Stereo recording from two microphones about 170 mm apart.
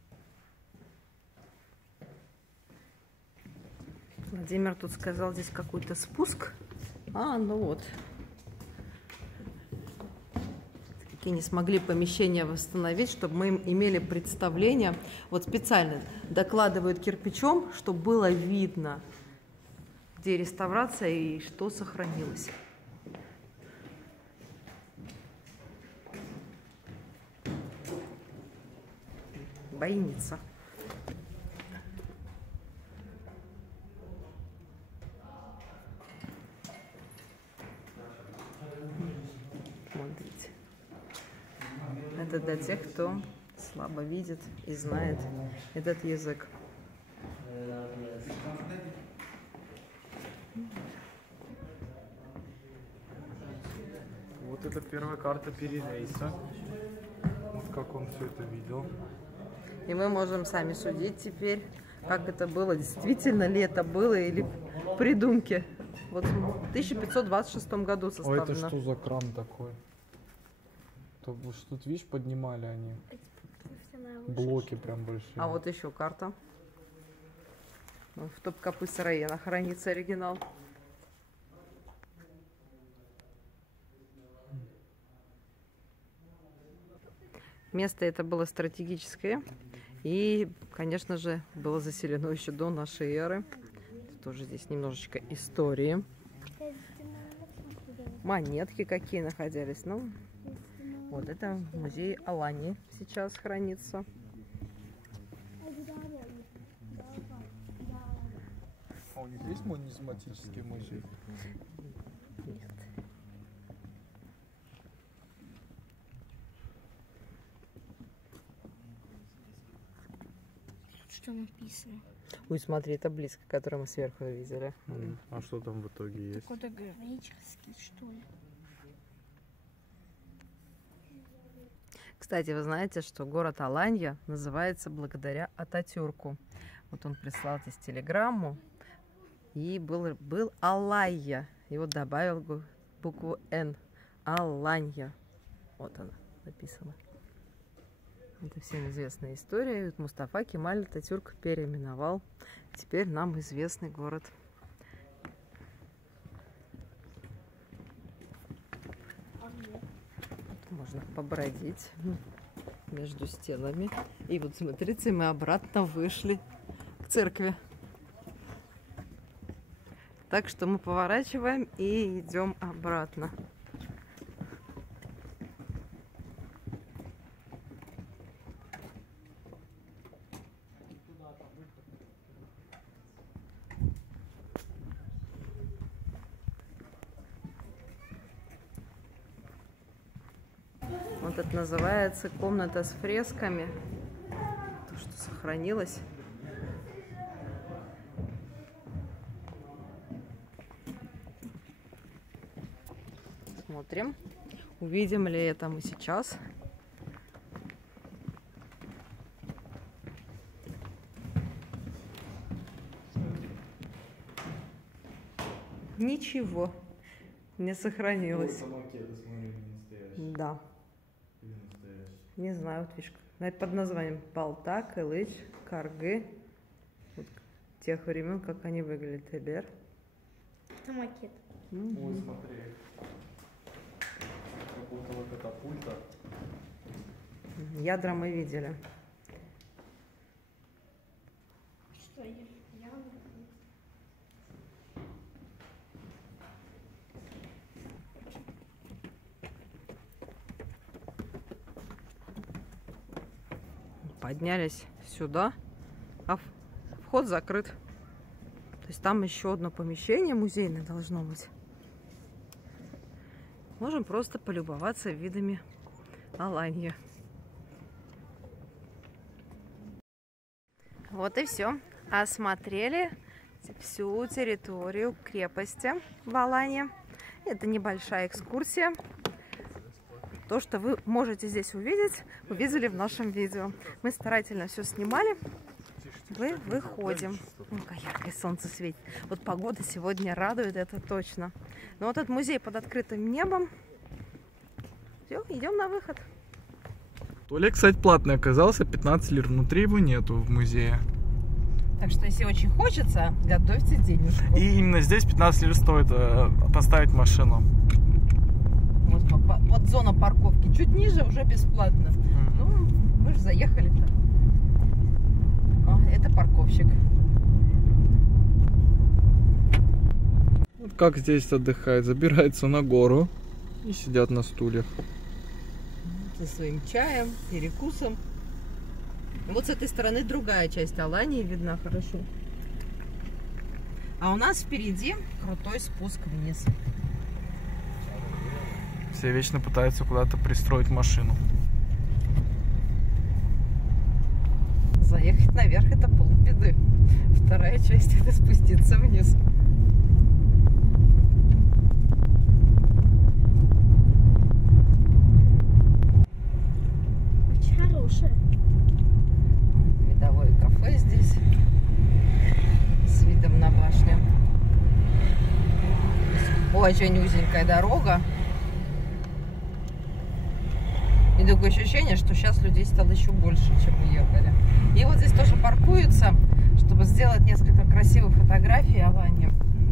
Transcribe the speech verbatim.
Владимир тут сказал, здесь какой-то спуск. А, ну вот. Какие не смогли помещение восстановить, чтобы мы имели представление. Вот специально докладывают кирпичом, чтобы было видно, где реставрация и что сохранилось. Бойница. Смотрите. Это для тех, кто слабо видит и знает этот язык. Вот это первая карта перерейса. Вот как он все это видел. И мы можем сами судить теперь, как это было, действительно ли это было или придумки. Вот в тысяча пятьсот двадцать шестом году составлено. А это что за кран такой? То, тут, видишь, поднимали они. Блоки прям большие. А вот еще карта. В Топкапы Сарайена хранится оригинал. Место это было стратегическое. И, конечно же, было заселено еще до нашей эры. Тоже здесь немножечко истории. Монетки какие находились. Ну, вот это в музее Алании сейчас хранится. А у них есть нумизматический музей? Нет. Что написано? Ой, смотри, это близко, которую мы сверху видели. Mm. А что там в итоге есть? Какой-то греческий, что ли? Кстати, вы знаете, что город Аланья называется благодаря Ататюрку. Вот он прислал здесь телеграмму, и был, был Алайя. И вот добавил букву Н. Аланья. Вот она написана. Это всем известная история. И Мустафа Кемаль Ататюрк переименовал. Теперь нам известный город. Можно побродить между стенами. И вот смотрите, мы обратно вышли к церкви. Так что мы поворачиваем и идем обратно. Вот это называется комната с фресками. То, что сохранилось. Смотрим, увидим ли это мы сейчас. Ничего не сохранилось. Да. Не знаю, вот видишь, под названием Балта, Кылыч, Каргы. Вот тех времен, как они выглядят. Тебер. Это макет. Mm-hmm. Ой, смотри. Работала катапульта. Ядра мы видели. Что есть? Поднялись сюда, а вход закрыт. То есть там еще одно помещение музейное должно быть. Можем просто полюбоваться видами Аланьи. Вот и все. Осмотрели всю территорию крепости в Аланьи. Это небольшая экскурсия. То, что вы можете здесь увидеть, увидели в нашем видео. Мы старательно все снимали. Вы выходим. Ну-ка, яркое солнце светит. Вот погода сегодня радует, это точно. Но вот этот музей под открытым небом. Все, идем на выход. Туалет, кстати, платный оказался, пятнадцать лир. Внутри его нету в музее. Так что, если очень хочется, готовьте денежку. И именно здесь пятнадцать лир стоит поставить машину. Вот, вот зона парковки чуть ниже, уже бесплатно. Mm-hmm. Ну, мы же заехали-то. Это парковщик. Вот как здесь отдыхает. Забирается на гору и сидят на стульях. Со своим чаем, перекусом. Вот с этой стороны другая часть Аланьи видна хорошо. А у нас впереди крутой спуск вниз. Все вечно пытаются куда-то пристроить машину. Заехать наверх — это полбеды. Вторая часть — это спуститься вниз. Очень хорошая. Видовое кафе здесь с видом на башню. Очень узенькая дорога. И такое ощущение, что сейчас людей стало еще больше, чем уехали. И вот здесь тоже паркуются, чтобы сделать несколько красивых фотографий Аланьи.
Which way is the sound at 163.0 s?
35° left (ahead or behind).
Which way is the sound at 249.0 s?
55° left (ahead or behind).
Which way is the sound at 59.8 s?
25° left (ahead or behind).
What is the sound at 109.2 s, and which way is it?
Speech, 25° right (ahead or behind).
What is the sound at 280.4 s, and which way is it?
Speech, 10° left (ahead or behind).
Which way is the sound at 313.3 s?
85° left.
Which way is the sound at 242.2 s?
40° left (ahead or behind).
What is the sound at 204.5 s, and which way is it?
Speech, 45° left (ahead or behind).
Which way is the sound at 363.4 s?
75° left (ahead or behind).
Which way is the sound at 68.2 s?
60° right (ahead or behind).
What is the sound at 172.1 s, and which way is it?
Speech, centre (ahead or behind).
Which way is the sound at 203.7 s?
25° left (ahead or behind).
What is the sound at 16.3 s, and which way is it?
A woman's voice, 25° left (ahead or behind).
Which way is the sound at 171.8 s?
15° left (ahead or behind).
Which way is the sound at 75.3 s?
15° left (ahead or behind).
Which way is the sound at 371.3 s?
75° left (ahead or behind).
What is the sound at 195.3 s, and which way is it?
Speech, 5° left (ahead or behind).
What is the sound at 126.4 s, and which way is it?
Speech, 75° left (ahead or behind).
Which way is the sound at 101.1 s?
10° left (ahead or behind).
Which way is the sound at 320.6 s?
10° right (ahead or behind).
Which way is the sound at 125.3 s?
15° right (ahead or behind).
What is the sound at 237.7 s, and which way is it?
Speech, 15° left (ahead or behind).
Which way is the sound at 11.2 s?
20° left (ahead or behind).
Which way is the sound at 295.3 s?
10° left (ahead or behind).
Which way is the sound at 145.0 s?
20° left (ahead or behind).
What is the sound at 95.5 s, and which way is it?
Speech, 20° left (ahead or behind).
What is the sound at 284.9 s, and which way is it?
Speech, 10° left (ahead or behind).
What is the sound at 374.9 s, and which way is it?
Speech, 75° left (ahead or behind).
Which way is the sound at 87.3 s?
10° left (ahead or behind).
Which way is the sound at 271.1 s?
5° left (ahead or behind).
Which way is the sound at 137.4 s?
Centre (ahead or behind).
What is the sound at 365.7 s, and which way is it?
Vehicle, 85° left.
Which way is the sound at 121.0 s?
60° left (ahead or behind).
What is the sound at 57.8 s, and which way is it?
Speech, 10° right (ahead or behind).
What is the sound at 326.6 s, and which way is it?
Speech, 55° left (ahead or behind).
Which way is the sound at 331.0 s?
25° left (ahead or behind).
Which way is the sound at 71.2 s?
30° right (ahead or behind).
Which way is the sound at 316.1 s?
75° left (ahead or behind).